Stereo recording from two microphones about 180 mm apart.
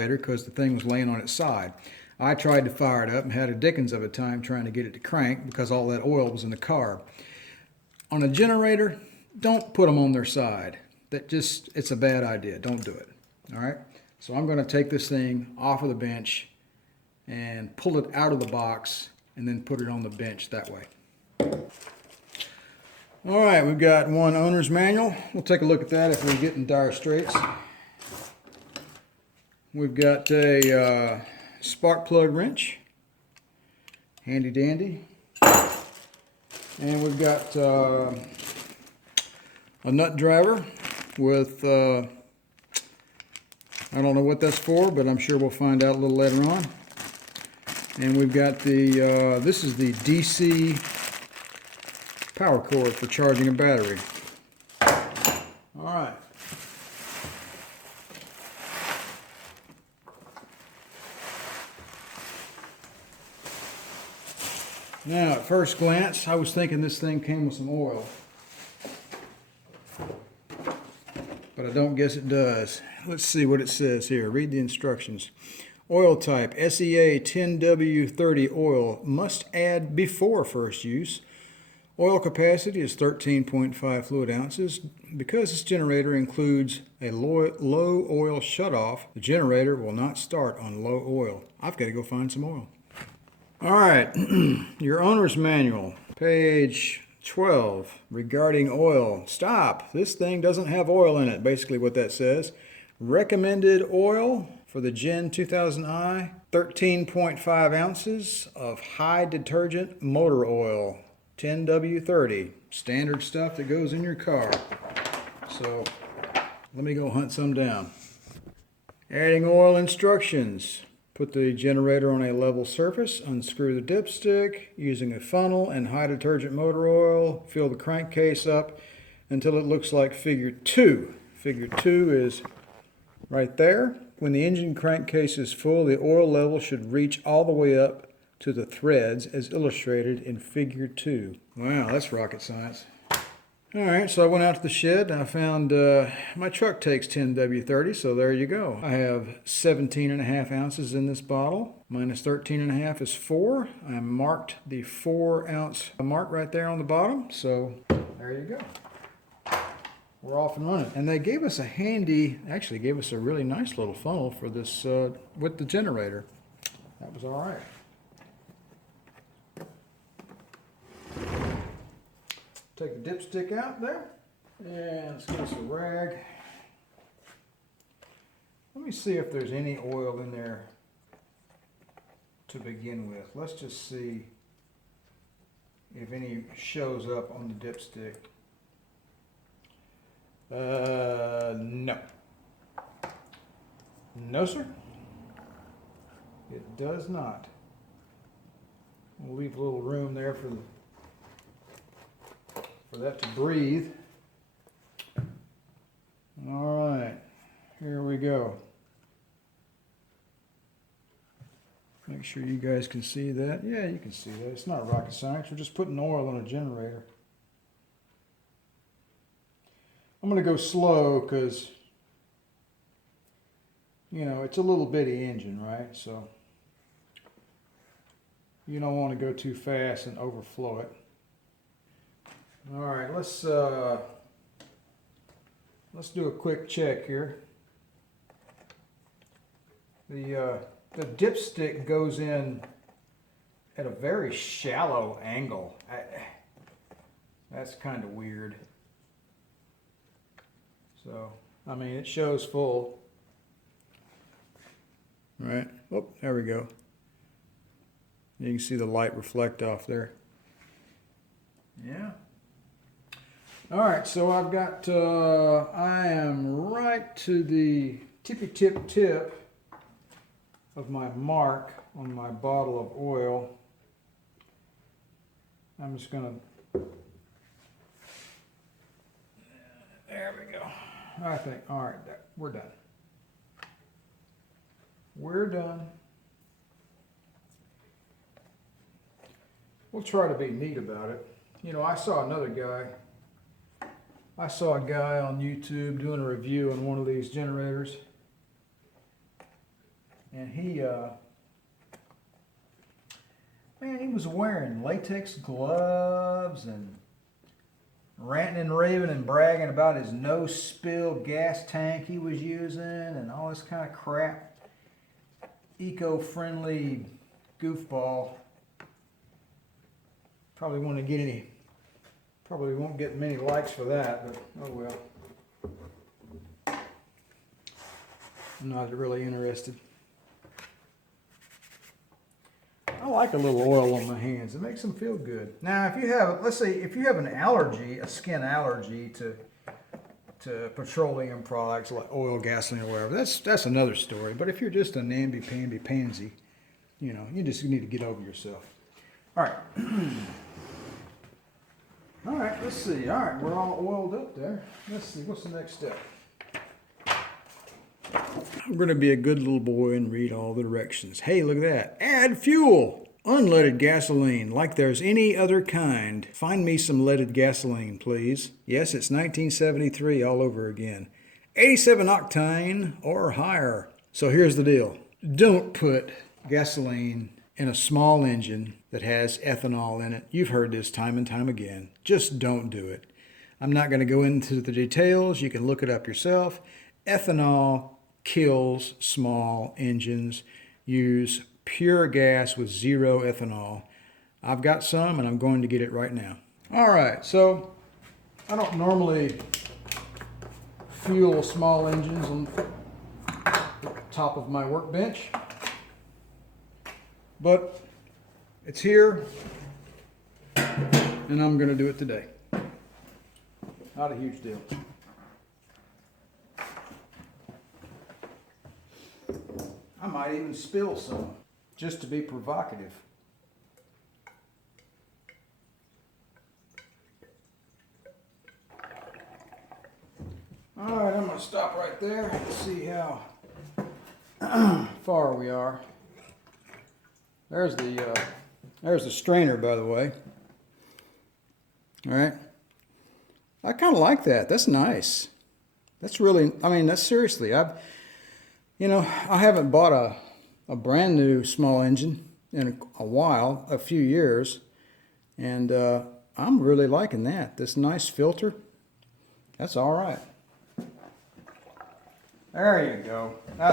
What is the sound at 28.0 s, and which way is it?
Cash register, 25° left (ahead or behind).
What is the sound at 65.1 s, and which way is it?
Speech, 60° left (ahead or behind).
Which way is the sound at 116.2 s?
45° left (ahead or behind).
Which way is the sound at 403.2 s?
10° left (ahead or behind).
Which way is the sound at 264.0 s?
45° left (ahead or behind).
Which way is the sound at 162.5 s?
50° left (ahead or behind).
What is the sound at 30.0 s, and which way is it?
Speech, 65° left (ahead or behind).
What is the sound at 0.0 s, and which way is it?
A man's voice, 60° left (ahead or behind).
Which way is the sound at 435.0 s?
25° left (ahead or behind).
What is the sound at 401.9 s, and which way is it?
Speech, 10° left (ahead or behind).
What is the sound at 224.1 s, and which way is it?
Speech, 45° left (ahead or behind).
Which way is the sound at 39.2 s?
70° left (ahead or behind).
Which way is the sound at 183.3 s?
30° left (ahead or behind).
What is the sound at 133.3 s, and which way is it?
Speech, 50° left (ahead or behind).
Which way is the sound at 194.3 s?
40° left (ahead or behind).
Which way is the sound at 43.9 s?
60° left (ahead or behind).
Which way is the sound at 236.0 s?
40° left (ahead or behind).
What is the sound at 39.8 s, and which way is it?
Speech, 45° left (ahead or behind).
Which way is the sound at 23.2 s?
60° left (ahead or behind).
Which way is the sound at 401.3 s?
30° left (ahead or behind).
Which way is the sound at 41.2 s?
55° left (ahead or behind).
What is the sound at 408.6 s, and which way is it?
Speech, 70° left (ahead or behind).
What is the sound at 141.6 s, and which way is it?
Speech, 60° left (ahead or behind).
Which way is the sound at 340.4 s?
15° left (ahead or behind).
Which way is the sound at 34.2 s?
65° left (ahead or behind).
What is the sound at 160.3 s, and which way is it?
Speech, 55° left (ahead or behind).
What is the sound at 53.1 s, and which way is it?
Speech, 60° left (ahead or behind).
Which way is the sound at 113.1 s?
65° left (ahead or behind).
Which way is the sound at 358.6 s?
45° left (ahead or behind).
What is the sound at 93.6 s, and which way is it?
Speech, 45° left (ahead or behind).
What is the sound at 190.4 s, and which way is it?
Speech, 40° left (ahead or behind).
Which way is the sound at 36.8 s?
50° left (ahead or behind).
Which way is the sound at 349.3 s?
Centre (ahead or behind).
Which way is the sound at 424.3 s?
10° left (ahead or behind).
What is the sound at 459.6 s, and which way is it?
Speech, 40° left (ahead or behind).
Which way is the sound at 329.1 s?
45° left (ahead or behind).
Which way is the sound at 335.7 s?
20° left (ahead or behind).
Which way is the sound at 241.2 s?
25° left (ahead or behind).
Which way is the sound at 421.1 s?
20° left (ahead or behind).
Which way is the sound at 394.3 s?
50° left (ahead or behind).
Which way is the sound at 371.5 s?
50° left (ahead or behind).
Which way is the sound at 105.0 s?
40° left (ahead or behind).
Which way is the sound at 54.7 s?
25° left (ahead or behind).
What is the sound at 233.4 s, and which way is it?
Speech, 35° left (ahead or behind).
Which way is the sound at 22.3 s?
65° left (ahead or behind).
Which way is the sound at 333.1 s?
35° left (ahead or behind).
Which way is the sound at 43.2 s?
15° left (ahead or behind).